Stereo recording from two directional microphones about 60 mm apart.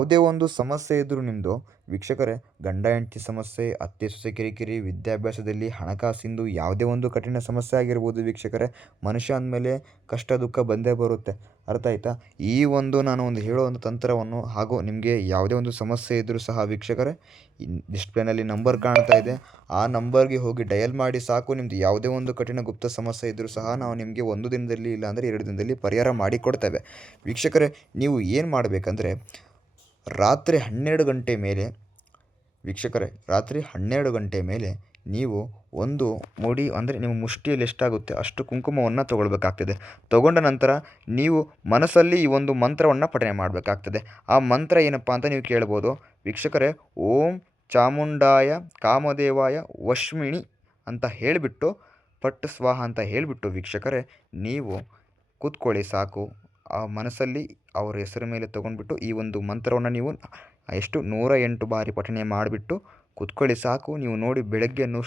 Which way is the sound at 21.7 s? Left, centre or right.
Right.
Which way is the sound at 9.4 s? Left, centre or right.
Centre.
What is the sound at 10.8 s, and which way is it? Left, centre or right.
A man's voice, right.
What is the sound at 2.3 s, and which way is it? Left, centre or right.
Speech, right.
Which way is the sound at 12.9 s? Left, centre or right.
Right.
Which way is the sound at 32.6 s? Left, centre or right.
Left.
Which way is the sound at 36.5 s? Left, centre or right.
Right.